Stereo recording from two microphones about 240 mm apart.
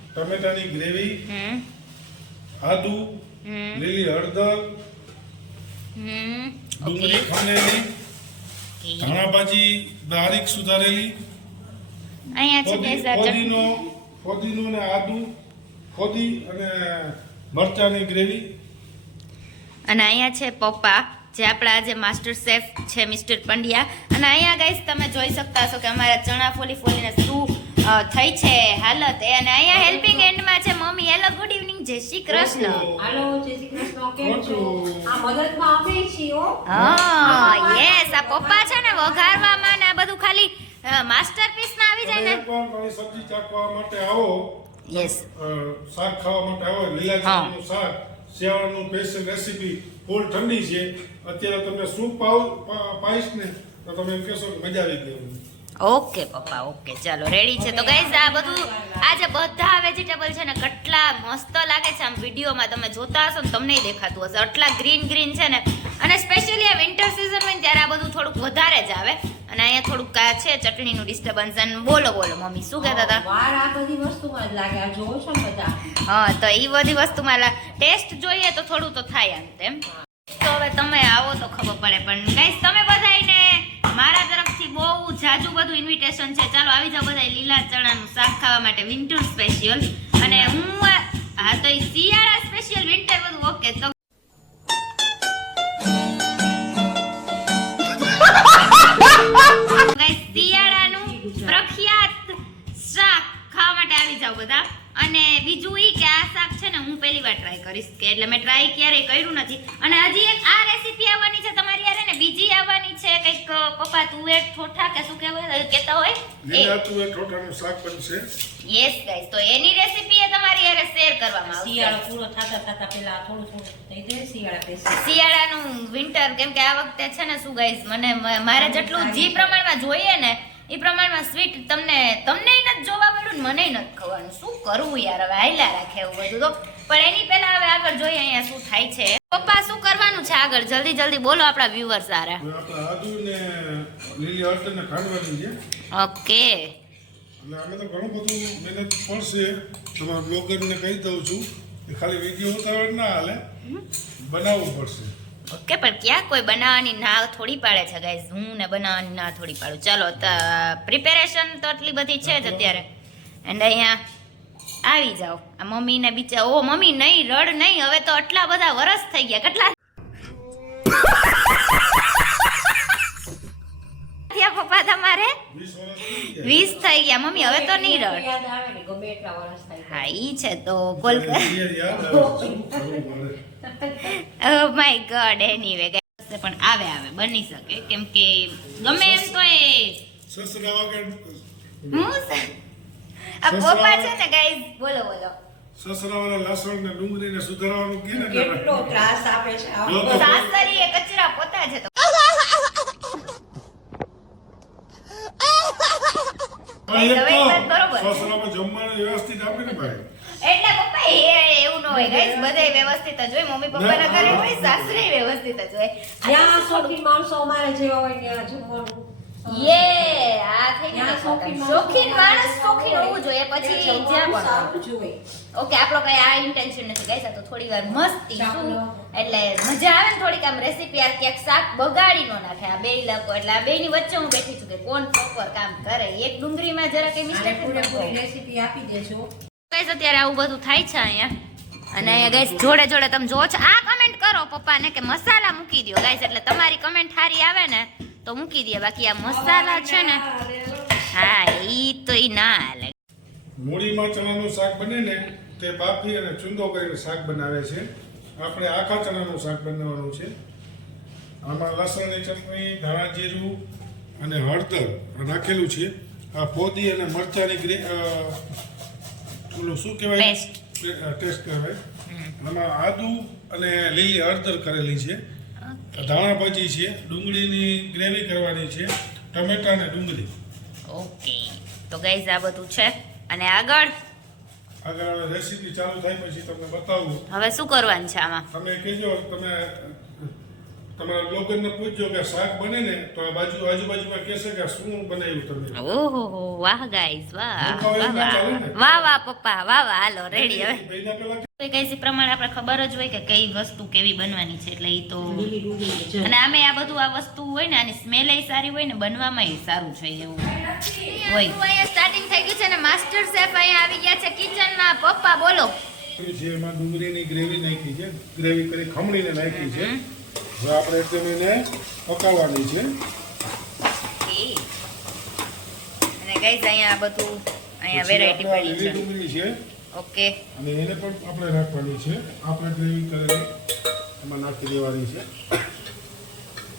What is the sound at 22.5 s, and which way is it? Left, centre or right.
A woman's voice, centre.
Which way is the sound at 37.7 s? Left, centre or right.
Centre.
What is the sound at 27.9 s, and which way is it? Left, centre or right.
A woman's voice, centre.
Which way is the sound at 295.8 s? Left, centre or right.
Centre.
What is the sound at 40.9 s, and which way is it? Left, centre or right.
A woman's voice, centre.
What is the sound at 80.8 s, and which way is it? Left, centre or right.
Speech, centre.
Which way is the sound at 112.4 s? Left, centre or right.
Centre.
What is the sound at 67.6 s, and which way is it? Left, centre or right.
A woman's voice, centre.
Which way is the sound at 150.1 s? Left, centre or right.
Left.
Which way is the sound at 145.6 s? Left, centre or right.
Centre.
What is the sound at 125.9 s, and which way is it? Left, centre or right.
A woman's voice, centre.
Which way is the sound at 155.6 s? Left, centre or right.
Centre.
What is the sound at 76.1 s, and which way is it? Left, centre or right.
A woman's voice, centre.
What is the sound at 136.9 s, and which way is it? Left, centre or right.
A woman's voice, centre.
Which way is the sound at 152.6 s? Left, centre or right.
Left.